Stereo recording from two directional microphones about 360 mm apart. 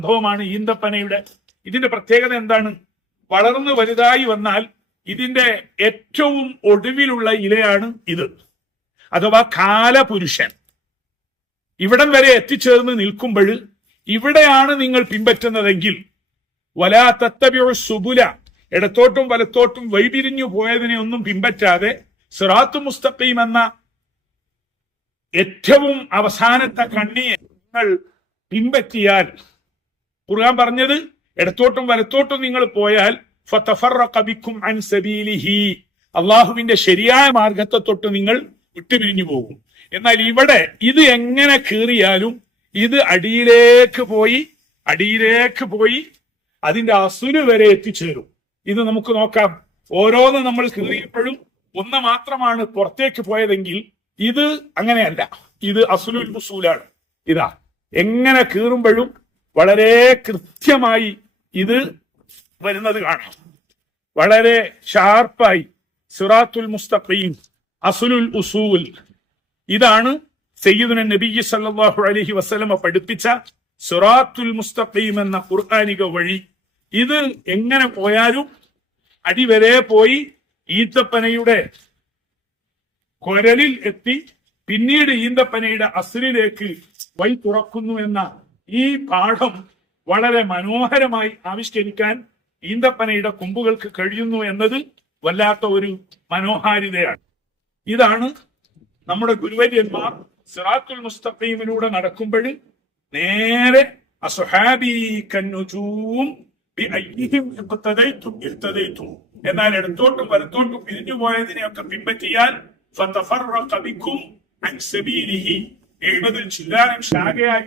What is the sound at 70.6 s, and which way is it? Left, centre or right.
A man's voice, centre.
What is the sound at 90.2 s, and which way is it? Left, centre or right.
A man's voice, centre.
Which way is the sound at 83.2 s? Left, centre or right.
Centre.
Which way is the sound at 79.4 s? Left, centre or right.
Centre.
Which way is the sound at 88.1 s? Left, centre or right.
Centre.